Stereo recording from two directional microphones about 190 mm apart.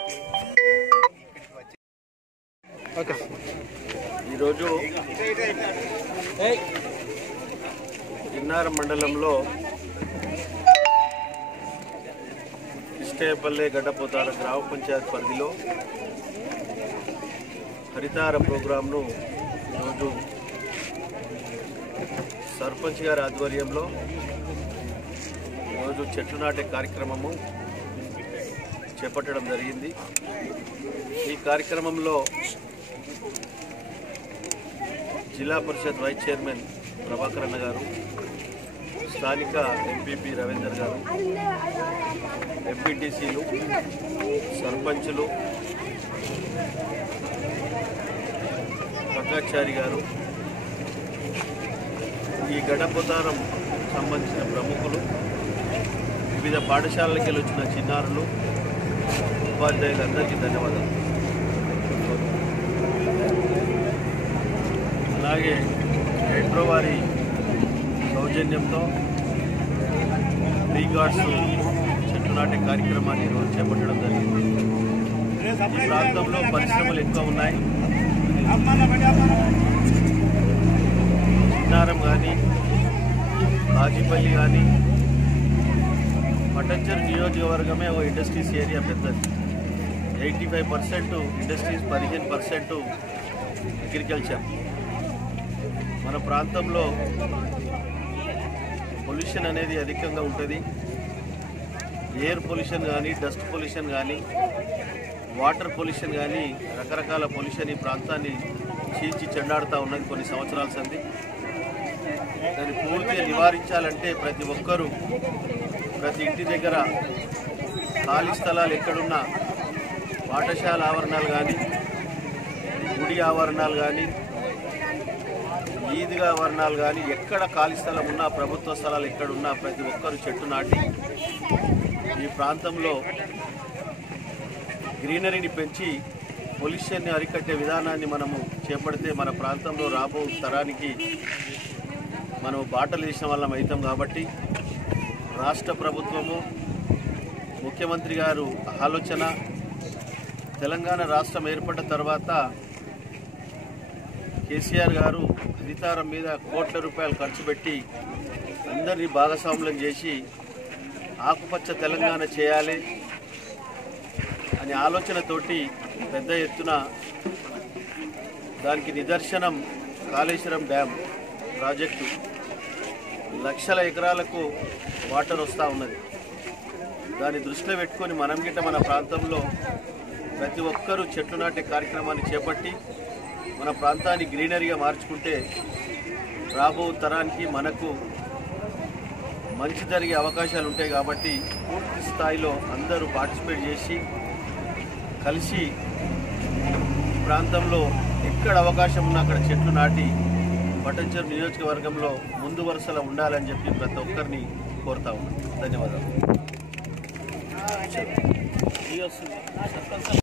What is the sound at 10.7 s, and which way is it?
Music, 55° right (ahead or behind).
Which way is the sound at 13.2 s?
Centre (ahead or behind).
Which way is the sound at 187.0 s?
5° left (ahead or behind).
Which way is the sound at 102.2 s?
Centre (ahead or behind).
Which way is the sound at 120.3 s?
Centre (ahead or behind).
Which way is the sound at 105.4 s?
Centre (ahead or behind).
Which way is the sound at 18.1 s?
Centre (ahead or behind).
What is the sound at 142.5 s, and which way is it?
Speech, centre (ahead or behind).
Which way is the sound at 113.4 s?
Centre (ahead or behind).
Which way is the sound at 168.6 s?
Centre (ahead or behind).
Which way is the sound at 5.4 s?
60° left (ahead or behind).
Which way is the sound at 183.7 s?
Centre (ahead or behind).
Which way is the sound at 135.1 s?
Centre (ahead or behind).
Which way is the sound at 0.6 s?
55° right (ahead or behind).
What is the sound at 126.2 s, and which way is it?
Speech, centre (ahead or behind).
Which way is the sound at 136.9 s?
Centre (ahead or behind).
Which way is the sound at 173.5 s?
Centre (ahead or behind).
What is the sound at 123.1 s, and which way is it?
Speech, 5° left (ahead or behind).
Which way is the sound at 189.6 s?
5° left (ahead or behind).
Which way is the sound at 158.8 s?
5° left (ahead or behind).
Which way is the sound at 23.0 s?
Centre (ahead or behind).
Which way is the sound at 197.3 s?
5° left (ahead or behind).